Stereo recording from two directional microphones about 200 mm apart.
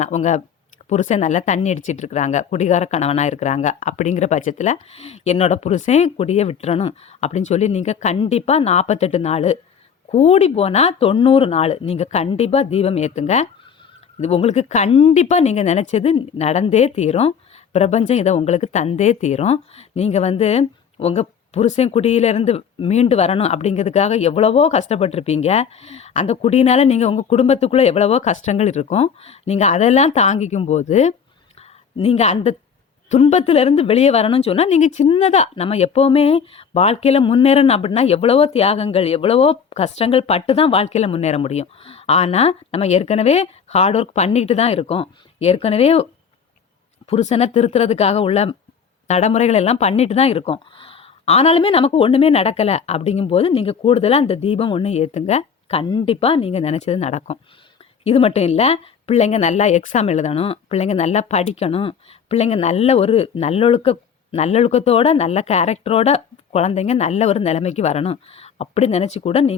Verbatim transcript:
அவங்க புருஷன் நல்லா தண்ணி அடிச்சிட்டு இருக்கிறாங்க, குடிகார கணவனாக இருக்கிறாங்க. அப்படிங்கிற பட்சத்தில் என்னோட புருஷன் குடியை விட்டுறணும் அப்படின்னு சொல்லி நீங்கள் கண்டிப்பாக நாற்பத்தெட்டு நாள் கூடி போனால் தொண்ணூறு நாள் நீங்கள் கண்டிப்பாக தீபம் ஏற்றுங்க. இது உங்களுக்கு கண்டிப்பாக நீங்கள் நினச்சது நடந்தே தீரும். பிரபஞ்சம் இதை உங்களுக்கு தந்தே தீரும். நீங்கள் வந்து உங்கள் புருஷன் குடியிலேருந்து மீண்டு வரணும் அப்படிங்கிறதுக்காக எவ்வளவோ கஷ்டப்பட்டிருப்பீங்க. அந்த குடியினால் நீங்கள் உங்கள் குடும்பத்துக்குள்ளே எவ்வளவோ கஷ்டங்கள் இருக்கும். நீங்கள் அதெல்லாம் தாங்கிக்கும் போது நீங்கள் அந்த துன்பத்திலேருந்து வெளியே வரணும்னு சொன்னால் நீங்கள் சின்னதாக, நம்ம எப்போவுமே வாழ்க்கையில் முன்னேறணும் அப்படின்னா எவ்வளவோ தியாகங்கள் எவ்வளவோ கஷ்டங்கள் பட்டு தான் வாழ்க்கையில் முன்னேற முடியும். ஆனால் நம்ம ஏற்கனவே ஹார்ட் ஒர்க் பண்ணிக்கிட்டு தான் இருக்கோம். ஏற்கனவே புருஷனை திருத்துறதுக்காக உள்ள நடைமுறைகள் எல்லாம் பண்ணிட்டு தான் இருக்கோம். ஆனாலுமே நமக்கு ஒன்றுமே நடக்கலை. அப்படிங்கும்போது நீங்கள் கூடுதலாக அந்த தீபம் ஒன்று ஏற்றுங்க. கண்டிப்பாக நீங்கள் நினச்சது நடக்கும். இது மட்டும் இல்லை, பிள்ளைங்க நல்லா எக்ஸாம் எழுதணும், பிள்ளைங்க நல்லா படிக்கணும், பிள்ளைங்க நல்ல ஒரு நல்லொழுக்க நல்லொழுக்கத்தோட நல்ல கேரக்டரோட குழந்தைங்க நல்ல ஒரு நிலைமைக்கு வரணும் அப்படி நினச்சி கூட நீங்கள்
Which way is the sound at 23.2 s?
30° left (ahead or behind).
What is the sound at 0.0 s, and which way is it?
Speech, 35° left (ahead or behind).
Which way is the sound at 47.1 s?
30° left (ahead or behind).